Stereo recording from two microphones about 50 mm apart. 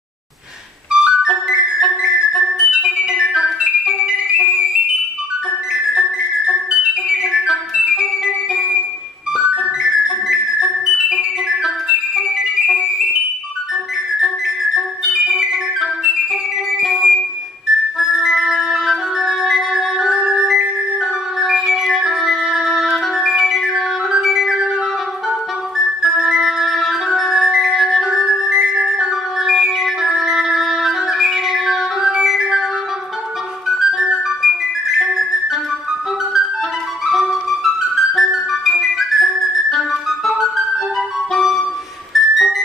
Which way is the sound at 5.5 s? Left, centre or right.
Centre.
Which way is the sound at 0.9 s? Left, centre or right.
Centre.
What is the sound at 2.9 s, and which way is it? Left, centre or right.
Music, centre.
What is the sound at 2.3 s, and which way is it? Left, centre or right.
Flute, centre.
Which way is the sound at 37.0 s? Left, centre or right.
Centre.